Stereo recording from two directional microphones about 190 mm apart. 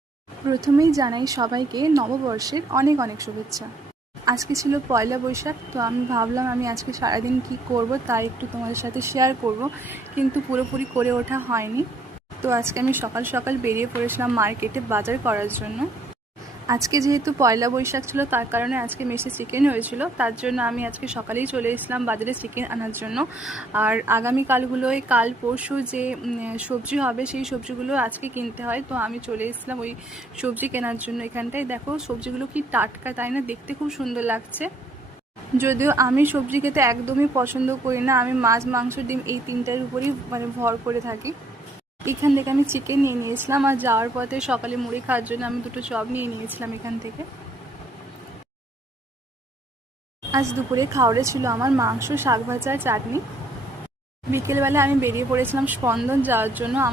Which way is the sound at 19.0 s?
15° right (ahead or behind).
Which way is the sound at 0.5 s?
15° right (ahead or behind).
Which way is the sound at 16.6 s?
15° right (ahead or behind).